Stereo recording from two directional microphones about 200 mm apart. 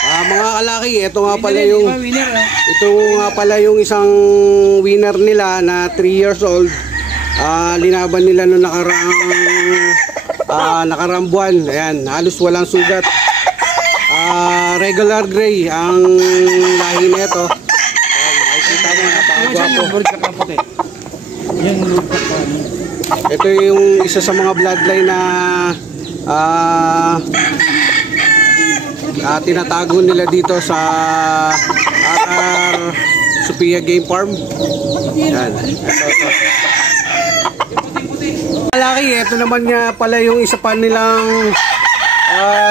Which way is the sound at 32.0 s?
Centre (ahead or behind).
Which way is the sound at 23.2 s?
Centre (ahead or behind).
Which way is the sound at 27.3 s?
40° left (ahead or behind).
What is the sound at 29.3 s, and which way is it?
Speech, 5° right (ahead or behind).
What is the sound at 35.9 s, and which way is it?
Chicken, 45° left (ahead or behind).